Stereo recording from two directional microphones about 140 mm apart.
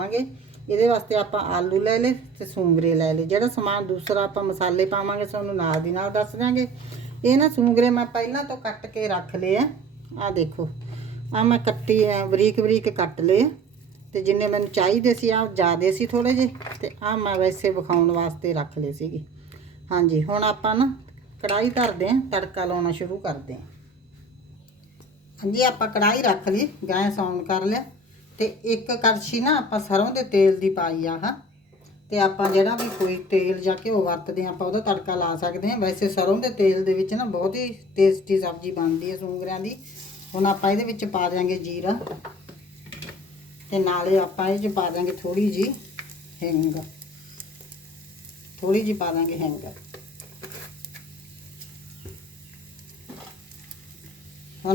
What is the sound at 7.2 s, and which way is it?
Speech, 55° right (ahead or behind).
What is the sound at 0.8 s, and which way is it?
Speech, 50° right (ahead or behind).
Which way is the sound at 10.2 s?
55° right (ahead or behind).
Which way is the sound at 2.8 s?
50° right (ahead or behind).